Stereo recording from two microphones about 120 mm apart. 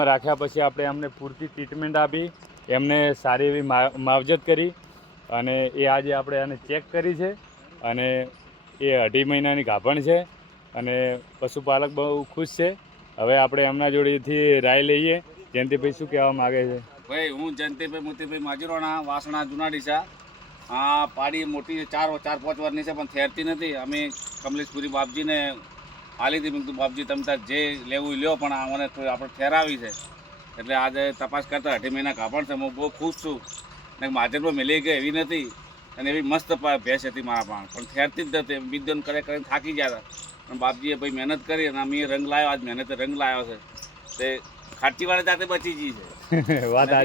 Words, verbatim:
રાખ્યા પછી આપણે એમને પૂરતી ટ્રીટમેન્ટ આપી, એમને સારી એવી માવજત કરી અને એ આજે આપણે આને ચેક કરી છે અને એ અઢી મહિનાની ગાભણ છે અને પશુપાલક બહુ ખુશ છે. હવે આપણે એમના જોડેથી રાય લઈએ. જયંતિભાઈ શું કહેવા માગે છે? ભાઈ હું જયંતિભાઈ મોતીભાઈ માજીરોણા વાસણા જૂના ડીસા. આ પાડી મોટી ચાર ચાર પાંચ વારની છે પણ થેરતી નથી. અમે કમલેશપુરી બાપજીને હાલી હતી. મેં કીધું બાપજી તમે તાર જે લેવું લ્યો પણ મને આપણે ઠેરાવી છે એટલે આજે તપાસ કરતા અઢી મહિના ગાભણ છે. હું બહુ ખુશ છું ને માજરમાં મેલી ગઈ એવી નથી અને એવી મસ્ત ભેંસ હતી મારા પાસે પણ ઠેરતી જ નથી. બીજોને કરે કરીને થાકી ગયા હતા પણ બાપજીએ ભાઈ મહેનત કરી અને અમે રંગ લાવ્યો. આજ મહેનતે રંગ લાવ્યો છે તે ખાટીવાળા જાતે બચી ગઈ છે. વાત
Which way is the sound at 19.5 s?
10° left (ahead or behind).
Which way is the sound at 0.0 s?
35° left (ahead or behind).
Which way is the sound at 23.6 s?
Centre (ahead or behind).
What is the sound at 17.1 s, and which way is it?
Speech, centre (ahead or behind).